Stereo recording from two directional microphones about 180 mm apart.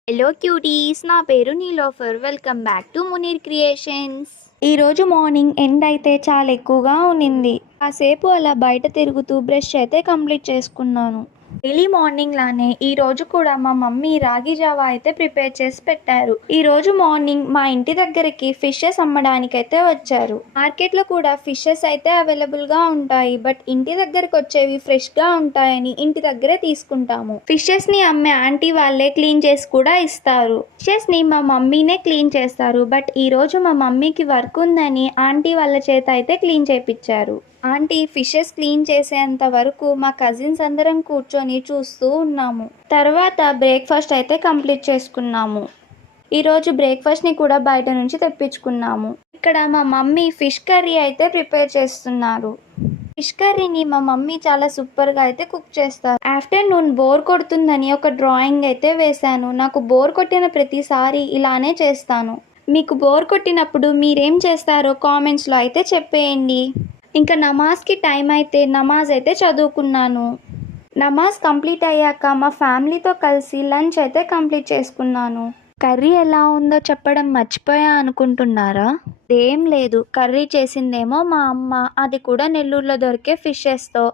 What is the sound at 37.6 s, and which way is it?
A woman's voice, 40° left (ahead or behind).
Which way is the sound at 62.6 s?
35° left (ahead or behind).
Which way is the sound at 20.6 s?
40° left (ahead or behind).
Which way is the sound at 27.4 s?
45° left (ahead or behind).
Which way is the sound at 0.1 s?
45° left (ahead or behind).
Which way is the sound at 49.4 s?
40° left (ahead or behind).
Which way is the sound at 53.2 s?
30° left (ahead or behind).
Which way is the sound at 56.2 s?
35° left (ahead or behind).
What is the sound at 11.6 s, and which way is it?
Speech, 50° left (ahead or behind).